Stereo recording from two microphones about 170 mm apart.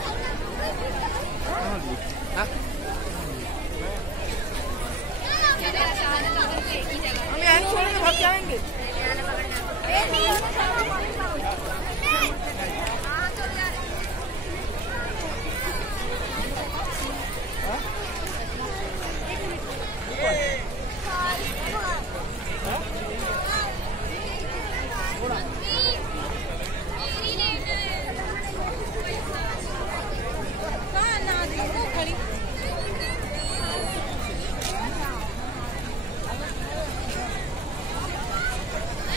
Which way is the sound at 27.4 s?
75° left (ahead or behind).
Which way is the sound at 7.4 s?
45° left (ahead or behind).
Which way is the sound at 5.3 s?
55° left (ahead or behind).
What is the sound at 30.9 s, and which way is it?
Vehicle, 65° left (ahead or behind).